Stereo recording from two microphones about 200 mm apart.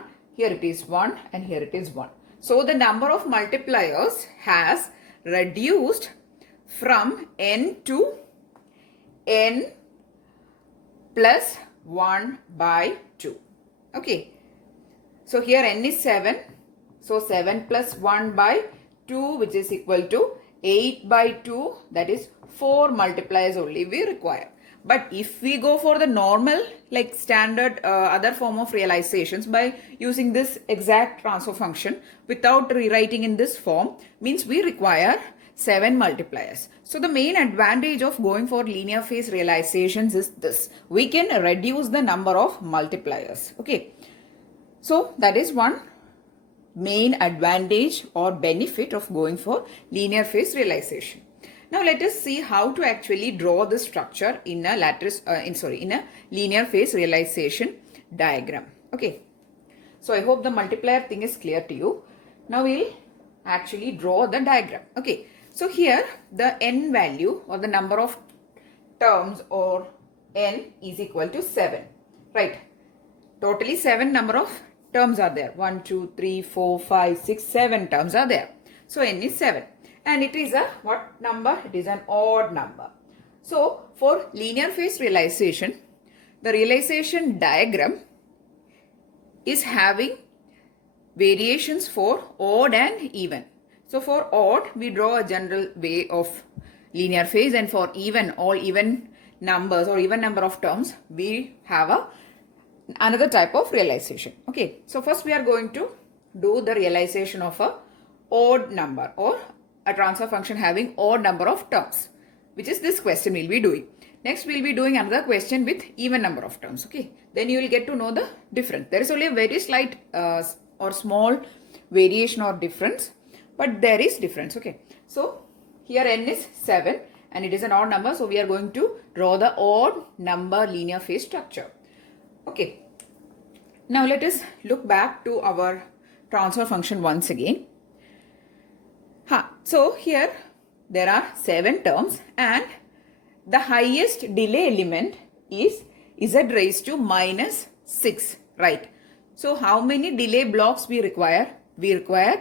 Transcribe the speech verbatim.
here it is one, and here it is one. So the number of multipliers has reduced from n to n plus one by two. Okay. So here n is seven. So seven plus one by two, which is equal to eight by two, that is four multipliers only we require. But if we go for the normal, like standard uh, other form of realizations by using this exact transfer function without rewriting in this form, means we require seven multipliers. So the main advantage of going for linear phase realizations is this. We can reduce the number of multipliers. Okay. So that is one main advantage or benefit of going for linear phase realization. Now let us see how to actually draw the structure in a lattice, uh, in sorry, in a linear phase realization diagram. Okay. So I hope the multiplier thing is clear to you. Now we'll actually draw the diagram. Okay. So here the n value or the number of terms or n is equal to seven. Right. Totally seven number of terms are there. one, two, three, four, five, six, seven terms are there. So n is seven. And it is a what number? It is an odd number. So for linear phase realization, the realization diagram is having variations for odd and even. So for odd, we draw a general way of linear phase, and for even, all even numbers or even number of terms, we have a another type of realization. Okay. So first we are going to do the realization of a odd number or a transfer function having odd number of terms, which is this question we'll be doing. Next we'll be doing another question with even number of terms. Okay. Then you will get to know the difference. There is only a very slight uh, or small variation or difference, but there is difference. Okay. So here n is seven and it is an odd number. So we are going to draw the odd number linear phase structure. Okay. Now let us look back to our transfer function once again. Huh. So here there are seven terms and the highest delay element is z raised to minus six. Right. So how many delay blocks we require? We require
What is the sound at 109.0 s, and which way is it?
Speech, 50° left (ahead or behind).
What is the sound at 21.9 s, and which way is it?
Speech, 40° left (ahead or behind).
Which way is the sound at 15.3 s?
50° left (ahead or behind).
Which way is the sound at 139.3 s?
40° left (ahead or behind).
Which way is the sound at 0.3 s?
45° left (ahead or behind).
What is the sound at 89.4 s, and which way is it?
Speech, 45° left (ahead or behind).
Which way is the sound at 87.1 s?
45° left (ahead or behind).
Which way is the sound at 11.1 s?
50° left (ahead or behind).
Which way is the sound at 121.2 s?
30° left (ahead or behind).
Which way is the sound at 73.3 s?
50° left (ahead or behind).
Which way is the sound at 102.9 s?
25° left (ahead or behind).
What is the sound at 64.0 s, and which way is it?
Speech, 50° left (ahead or behind).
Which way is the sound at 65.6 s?
50° left (ahead or behind).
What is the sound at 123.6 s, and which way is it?
A woman's voice, 35° left (ahead or behind).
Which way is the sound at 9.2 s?
50° left (ahead or behind).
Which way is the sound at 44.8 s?
25° left (ahead or behind).